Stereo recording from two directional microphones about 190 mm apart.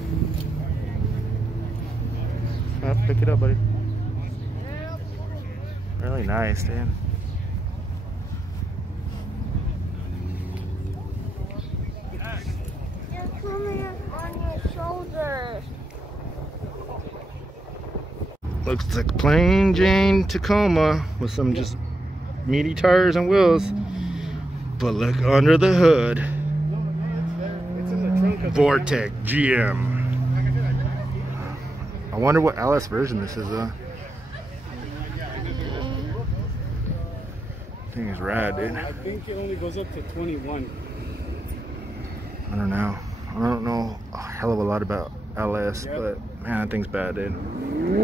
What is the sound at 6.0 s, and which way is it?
Speech, 15° right (ahead or behind).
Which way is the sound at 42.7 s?
15° right (ahead or behind).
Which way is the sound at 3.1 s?
10° left (ahead or behind).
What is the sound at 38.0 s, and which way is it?
Speech, 10° right (ahead or behind).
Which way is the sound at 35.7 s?
25° right (ahead or behind).